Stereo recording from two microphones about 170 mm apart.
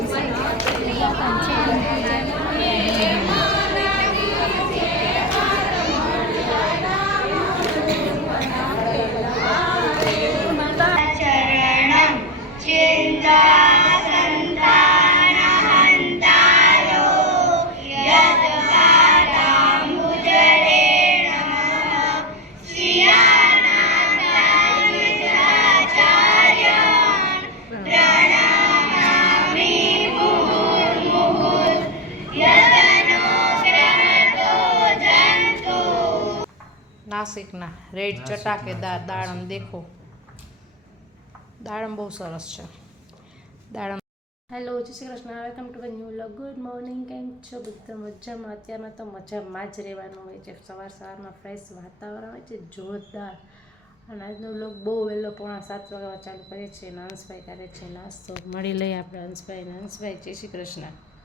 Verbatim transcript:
નાસિકના red ચટાકેદાર દાડમ દેખો. દાડમ બહુ સરસ છે. દાડમ. હેલો, જય Shri Krishna, welcome to new vlog. Good morning. કેમ છો બધા? મજામાં? અત્યારમાં તો મજામાં જ રહેવાનું હોય છે. સવાર સવારમાં ફ્રેશ વાતાવરણ હોય છે જોરદાર. અને આજનો વ્લોગ બહુ વહેલો પોણા સાત વાગ્યા ચાલુ કરે છે. હંસભાઈ કરે છે નાસ્તો. મળી લઈએ આપણે હંસભાઈ. હંસભાઈ, જય શ્રી કૃષ્ણ.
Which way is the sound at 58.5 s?
90° left.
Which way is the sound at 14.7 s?
45° right (ahead or behind).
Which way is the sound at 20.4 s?
40° right (ahead or behind).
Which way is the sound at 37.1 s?
5° right (ahead or behind).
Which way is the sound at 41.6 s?
Centre (ahead or behind).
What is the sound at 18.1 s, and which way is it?
Child singing, 40° right (ahead or behind).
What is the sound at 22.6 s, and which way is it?
Child singing, 40° right (ahead or behind).